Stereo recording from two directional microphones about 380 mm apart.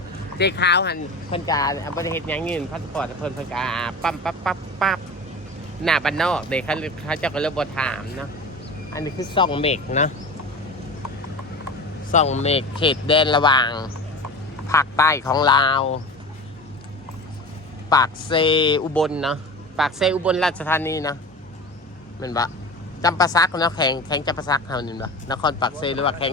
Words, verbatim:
เจ๊ขาวหันเพิ่นกาบริเหตุยังเงินพาสปอร์ตเพิ่นเพิ่นกาปั๊มปั๊บปั๊บปั๊บหน้าบ้านนอกเด็กเขาเขาจะก็เริ่มบทถามเนาะอันนี้คือซ่องเมกนะซ่องเมกเขตแดนระหว่างภาคใต้ของลาวปากเซอุบลเนาะปากเซอุบลราชธานีนะมันบะจำปาซักเนาะแข่งแข่งจำปาซักเท่านี้บะนครปากเซหรือว่าแข่ง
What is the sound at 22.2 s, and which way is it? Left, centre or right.
A man's voice, centre.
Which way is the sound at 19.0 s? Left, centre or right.
Centre.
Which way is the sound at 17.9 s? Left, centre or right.
Centre.